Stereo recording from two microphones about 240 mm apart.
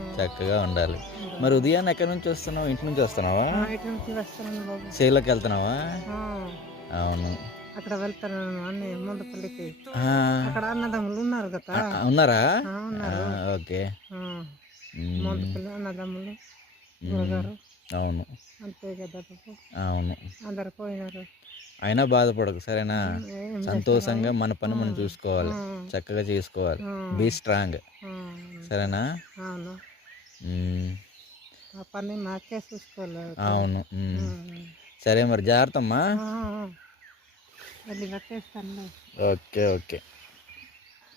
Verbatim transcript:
చక్కగా ఉండాలి. మరి ఉదయాన్నే ఎక్కడి నుంచి వస్తున్నావు? ఇంటి నుంచి వస్తున్నావా? చేలోకి వెళ్తున్నావా? అవును, అక్కడ వెళ్తాను. ముందపల్లికి అక్కడ అన్నదమ్ములు ఉన్నారు కదా. ఉన్నారా? ఓకే. ముందపల్లి అన్నదమ్ములు అవును అంతే కదా. అవును, అందరు పోయినారు. అయినా బాధపడకు సరేనా? సంతోషంగా మన పని మనం చూసుకోవాలి, చక్కగా చేసుకోవాలి. బీ స్ట్రాంగ్ సరేనా? పని మాకే చూసుకోవాలి. అవును సరే, మరి జాగ్రత్త అమ్మా. Okay okay.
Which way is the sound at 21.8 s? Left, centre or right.
Left.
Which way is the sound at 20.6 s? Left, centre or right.
Centre.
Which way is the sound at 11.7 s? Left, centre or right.
Left.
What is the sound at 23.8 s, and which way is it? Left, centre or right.
Speech, left.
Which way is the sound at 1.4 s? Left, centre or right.
Left.